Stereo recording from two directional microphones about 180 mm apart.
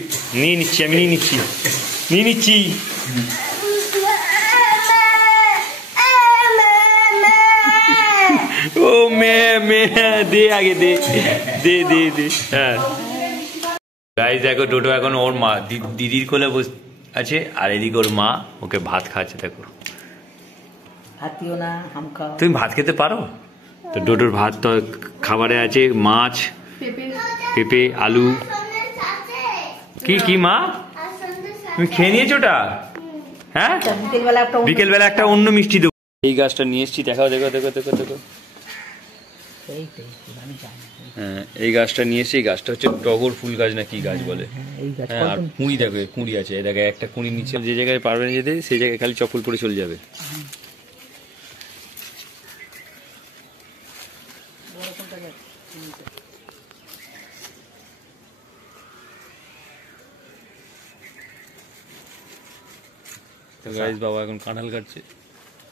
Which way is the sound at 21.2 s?
15° left (ahead or behind).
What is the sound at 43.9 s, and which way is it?
Speech, 5° right (ahead or behind).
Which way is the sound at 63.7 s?
40° right (ahead or behind).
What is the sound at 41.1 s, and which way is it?
Speech, 5° right (ahead or behind).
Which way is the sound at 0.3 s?
Centre (ahead or behind).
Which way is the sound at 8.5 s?
Centre (ahead or behind).